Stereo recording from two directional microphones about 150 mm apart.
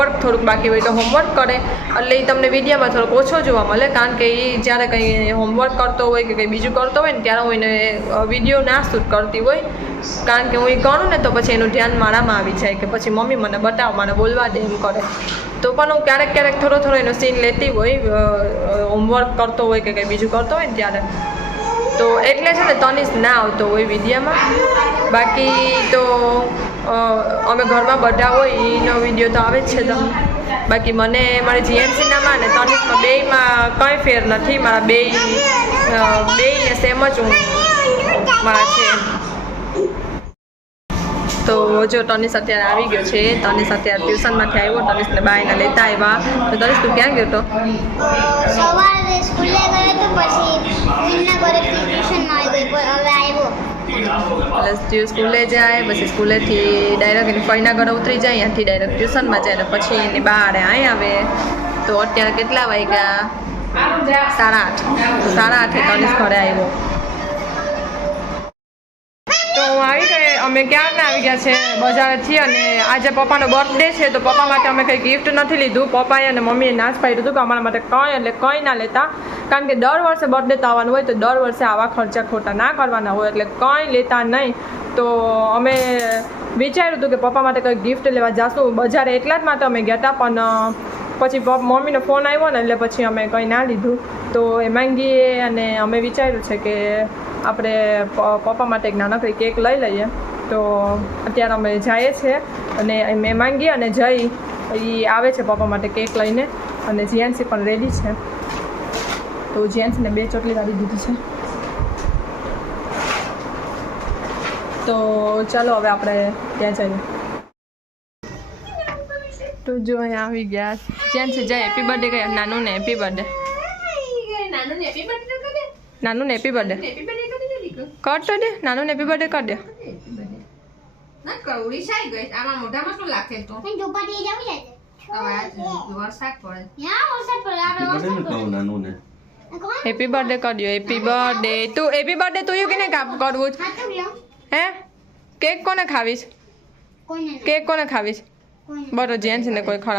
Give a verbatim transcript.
થોડુંક બાકી હોય તો હોમવર્ક કરે એટલે એ તમને વિડીયોમાં થોડોક ઓછો જોવા મળે, કારણ કે એ જ્યારે કંઈ હોમવર્ક કરતો હોય કે કંઈ બીજું કરતો હોય ને ત્યારે હું એને વિડીયો ના શૂટ કરતી હોય, કારણ કે હું એ કરું ને તો પછી એનું ધ્યાન મારામાં આવી જાય કે પછી મમ્મી મને બતાવ, મને બોલવા દે એમ કરે. તો પણ હું ક્યારેક ક્યારેક થોડો થોડો એનો સીન લેતી હોય હોમવર્ક કરતો હોય કે કંઈ બીજું કરતો હોય ને ત્યારે. તો એટલે છે ને તનિષ ના આવતો હોય વિડીયોમાં. બાકી તો અમે ઘરમાં બધા હોય એનો વિડીયો તો આવે જ છે તમને. બાકી મને મારી જીએમસીનામાં ને તનિષમાં બેયમાં કંઈ ફેર નથી, મારા બે બેયને સેમ જ હું મારા છે. તો જો તનિષ અત્યારે આવી ગયો છે, તનિષ અત્યારે ટ્યુશનમાંથી આવ્યો, તનિષને બાયને લેતા આવ્યા. તો તનિષ તું ક્યાં ગયો હતો? સવારે સ્કૂલે ગયો તો પછી એમના ઘરેથી ટ્યુશનમાં આવી ગયો, હવે આવ્યો. એટલે સ્કૂલે જાય, પછી સ્કૂલેથી ડાયરેક્ટ એની ફઈના ઘરે ઉતરી જાય, અહીંયાથી ડાયરેક્ટ ટ્યુશનમાં જાય ને પછી એની બહાર અહીં આવે. તો અત્યારે કેટલા વાગ્યા? સાડા આઠ. તો સાડા આઠે તનિષ ઘરે આવ્યો. તો હું આવી ગઈ, અમે ક્યારના આવી ગયા છે બજારેથી, અને આજે પપ્પાનો બર્થડે છે તો પપ્પા માટે અમે કંઈ ગિફ્ટ નથી લીધું. પપ્પાએ અને મમ્મીએ નાશ પાડ્યું હતું કે અમારા માટે કંઈ એટલે કંઈ ના લેતા, કારણ કે દર વર્ષે બર્થડે તો આવવાનું હોય તો દર વર્ષે આવા ખર્ચા ખોટા ના કરવાના હોય, એટલે કંઈ લેતા નહીં. તો અમે વિચાર્યું હતું કે પપ્પા માટે કંઈ ગિફ્ટ લેવા જઈશું બજારે, એટલા જ માટે અમે ગયા હતા. પણ પછી મમ્મીનો ફોન આવ્યો ને એટલે પછી અમે કંઈ ના લીધું. તો હેમાંગીએ અને અમે વિચાર્યું છે કે આપણે પપ્પા માટે એક નાનકડી કેક લઈ લઈએ. તો અત્યારે અમે જઈએ છીએ અને હેમાંગી અને જઈ એ આવે છે પપ્પા માટે કેક લઈને, અને જીએનસી પણ રેડી છે. તો જીએનસીને બે ચોકલી લાવી દીધી છે. તો ચાલો હવે આપણે ત્યાં જઈએ. તો જો અહીંયા આવી ગયા જીએનસી જાય. હેપી બર્થડે કહે નાનું ને, હેપી બર્થડે નાનું ને, હેપી બર્થડે નાનું ને, હેપી બર્થડે કર તો દે, નાનું ને હેપી બર્થડે કર દે. ના કવડી સાઈ ગઈ આમાં મોઢામાં શું લાગે તો હું જોપાટી જાવી જાય હવે આજ વરસાદ પડે યા વરસાદ પડે આપણે વરસાદ પડે નાનું ને હેપી બર્થડે કર્યો. હેપી બર્થડે તું, હેપી બર્થડે તું કેને કાપ કરવું હે? કેક કોને ખાવીશ? કેક કોને ખાવીશ? બરો જેન્સ ને કોઈ ખરાબ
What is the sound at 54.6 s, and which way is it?
Speech, 20° left (ahead or behind).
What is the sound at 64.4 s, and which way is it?
A woman's voice, 20° left (ahead or behind).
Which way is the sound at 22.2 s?
5° left (ahead or behind).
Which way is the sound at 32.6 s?
25° left (ahead or behind).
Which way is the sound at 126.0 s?
10° left (ahead or behind).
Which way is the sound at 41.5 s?
15° left (ahead or behind).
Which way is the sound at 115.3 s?
20° left (ahead or behind).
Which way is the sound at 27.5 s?
5° left (ahead or behind).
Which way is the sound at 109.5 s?
15° left (ahead or behind).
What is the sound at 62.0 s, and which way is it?
Speech, 20° left (ahead or behind).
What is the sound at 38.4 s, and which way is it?
A child's voice, 5° left (ahead or behind).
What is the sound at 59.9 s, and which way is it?
Speech, 20° left (ahead or behind).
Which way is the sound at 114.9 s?
40° left (ahead or behind).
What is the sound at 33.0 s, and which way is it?
A woman's voice, centre (ahead or behind).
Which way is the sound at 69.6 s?
5° left (ahead or behind).